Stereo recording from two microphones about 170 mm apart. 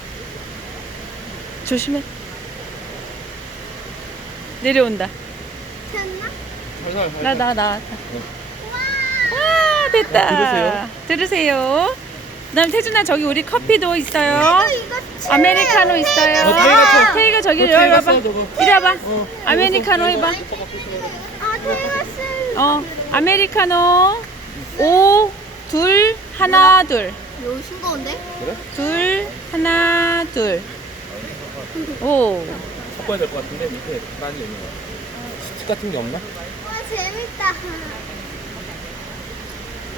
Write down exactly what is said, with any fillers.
조심해. 내려온다. 나, 나, 나. 와, 됐다. 들으세요. 들으세요. 그 다음 태준아, 저기 우리 커피도 있어요. 아메리카노 있어요. 어, 태희가 저기 이리 와봐. 이리 와봐. 어, 아메리카노 해봐. 아, 태희가 쓸. 어, 아메리카노. 오, 둘, 하나, 둘. 너무 싱거운데? 그래? 둘, 하나, 둘. 오. 섞어야 될 것 같은데 밑에 딴 게 있는 거야. 스틱 같은 게 없나? 와, 재밌다.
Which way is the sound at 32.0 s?
10° left (ahead or behind).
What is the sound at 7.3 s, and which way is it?
Speech, 15° left (ahead or behind).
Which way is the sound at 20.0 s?
20° left (ahead or behind).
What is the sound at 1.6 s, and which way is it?
Speech, 15° left (ahead or behind).